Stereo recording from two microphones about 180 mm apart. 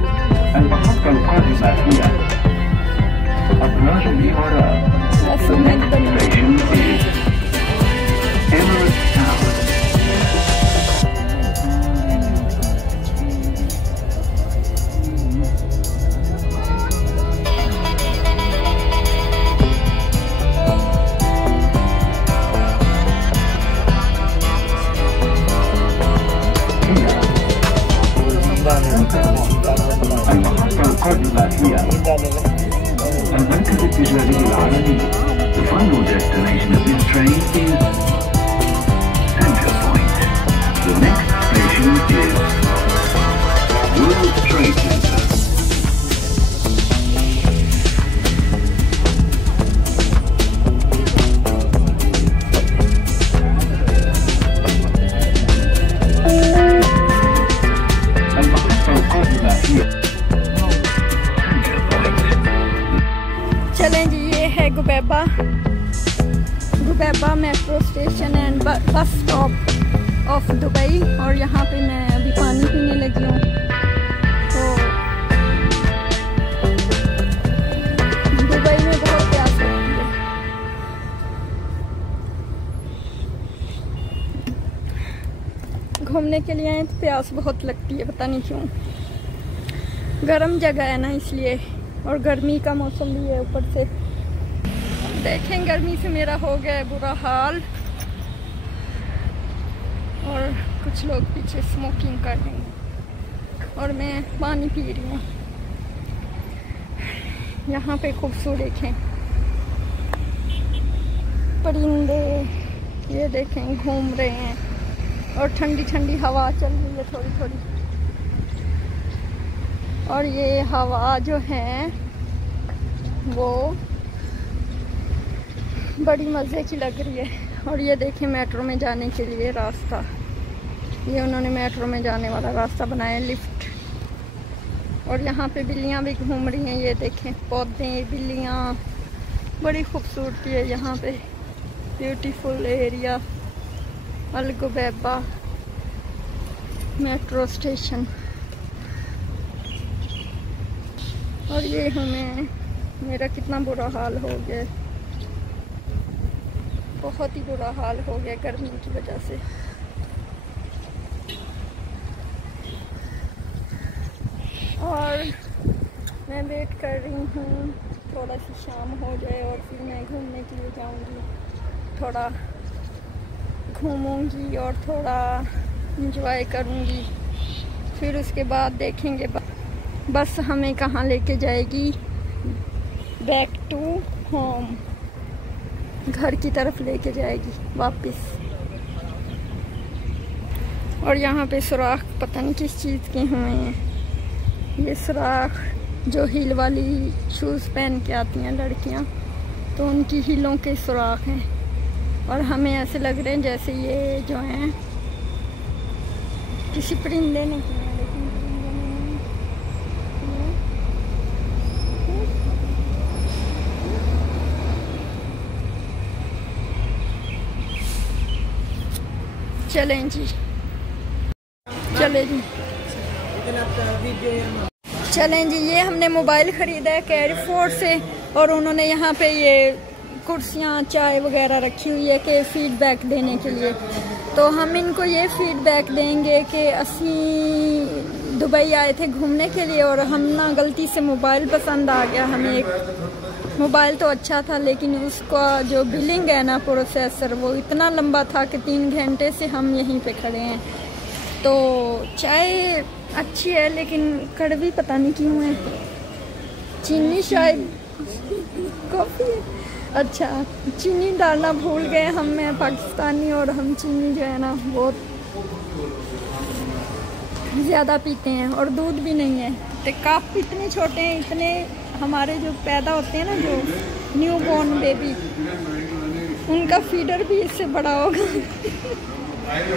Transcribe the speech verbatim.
المحطة القادمة هي أبراج الإمارات. The next station is Emirates Town. المحطة القادمة هي المركز التجاري العالمي. The final destination of this train is Center Point. The next station is World Trade Center. चलें जी, ये है गुबैबा गुबैबा metro station and bus stop of Dubai. और यहाँ पे मैं अभी पानी पीने लगी हूँ। तो दुबई में बहुत प्यास लगती है। घूमने के लिए आए तो प्यास बहुत लगती है, पता नहीं क्यों। गर्म जगह है ना इसलिए, और गर्मी का मौसम भी है ऊपर से। देखें, गर्मी से मेरा हो गया है बुरा हाल। और कुछ लोग पीछे स्मोकिंग कर रहे हैं और मैं पानी पी रही हूँ। यहाँ पे खूबसूरत देखें परिंदे, ये देखें घूम रहे हैं, और ठंडी ठंडी हवा चल रही है थोड़ी थोड़ी। और ये हवा जो है वो बड़ी मज़े की लग रही है। और ये देखें मेट्रो में जाने के लिए रास्ता, ये उन्होंने मेट्रो में जाने वाला रास्ता बनाया, लिफ्ट। और यहाँ पे बिल्लियाँ भी घूम रही हैं, ये देखें पौधे, बिल्लियाँ, बड़ी खूबसूरती है यहाँ पे। ब्यूटीफुल एरिया अल गुबैबा मेट्रो स्टेशन। और ये हमें, मेरा कितना बुरा हाल हो गया, बहुत ही बुरा हाल हो गया गर्मी की वजह से। और मैं वेट कर रही हूँ थोड़ा सी शाम हो जाए और फिर मैं घूमने के लिए जाऊँगी, थोड़ा घूमूँगी और थोड़ा इंजॉय करूँगी। फिर उसके बाद देखेंगे बस हमें कहाँ लेके जाएगी, बैक टू होम, घर की तरफ लेके जाएगी वापस। और यहाँ पे सुराख पता नहीं किस चीज़ के हुए हैं। ये सुराख जो हील वाली शूज़ पहन के आती हैं लड़कियाँ, तो उनकी हीलों के सुराख हैं। और हमें ऐसे लग रहे हैं जैसे ये जो हैं किसी परिंदे ने किया, लेकिन चलें जी, चलें जी चलें जी। ये हमने मोबाइल ख़रीदा है कैरीफोर से, और उन्होंने यहाँ पे ये कुर्सियाँ, चाय वगैरह रखी हुई है कि फ़ीडबैक देने के लिए। तो हम इनको ये फ़ीडबैक देंगे कि असी दुबई आए थे घूमने के लिए, और हम ना गलती से मोबाइल पसंद आ गया हमें। एक मोबाइल तो अच्छा था, लेकिन उसका जो बिलिंग है ना, प्रोसेसर, वो इतना लंबा था कि तीन घंटे से हम यहीं पे खड़े हैं। तो चाय अच्छी है लेकिन कड़वी पता नहीं क्यों है, चीनी शायद कॉफ़ी है, अच्छा चीनी डालना भूल गए हम। मैं पाकिस्तानी और हम चीनी जो है ना बहुत ज़्यादा पीते हैं, और दूध भी नहीं है। तो कप इतने छोटे हैं, इतने हमारे जो पैदा होते हैं ना, जो न्यू बॉर्न बेबी, उनका फीडर भी इससे बड़ा होगा।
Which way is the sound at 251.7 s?
35° left (ahead or behind).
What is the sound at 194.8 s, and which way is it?
Speech, 10° left (ahead or behind).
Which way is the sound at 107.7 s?
10° left (ahead or behind).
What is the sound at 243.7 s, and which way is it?
Speech, 30° left (ahead or behind).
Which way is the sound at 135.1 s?
5° left (ahead or behind).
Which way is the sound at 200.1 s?
20° right (ahead or behind).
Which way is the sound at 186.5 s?
15° left (ahead or behind).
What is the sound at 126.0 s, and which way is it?
Speech, 20° left (ahead or behind).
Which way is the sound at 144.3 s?
10° left (ahead or behind).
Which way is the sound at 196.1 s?
25° left (ahead or behind).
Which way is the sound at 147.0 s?
25° left (ahead or behind).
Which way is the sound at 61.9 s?
Centre (ahead or behind).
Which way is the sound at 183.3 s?
40° left (ahead or behind).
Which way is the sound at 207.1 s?
5° right (ahead or behind).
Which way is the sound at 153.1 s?
10° left (ahead or behind).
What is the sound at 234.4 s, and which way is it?
Speech, 20° left (ahead or behind).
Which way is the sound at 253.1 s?
10° left (ahead or behind).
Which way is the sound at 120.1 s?
20° left (ahead or behind).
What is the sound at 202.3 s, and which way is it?
Speech, 5° left (ahead or behind).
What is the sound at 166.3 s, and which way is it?
A woman's voice, 10° left (ahead or behind).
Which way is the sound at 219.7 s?
Centre (ahead or behind).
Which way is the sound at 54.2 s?
Centre (ahead or behind).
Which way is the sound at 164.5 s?
50° right (ahead or behind).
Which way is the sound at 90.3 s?
Centre (ahead or behind).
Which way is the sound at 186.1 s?
20° left (ahead or behind).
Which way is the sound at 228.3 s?
35° left (ahead or behind).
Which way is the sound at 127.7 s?
20° left (ahead or behind).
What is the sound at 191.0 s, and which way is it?
Speech, 5° left (ahead or behind).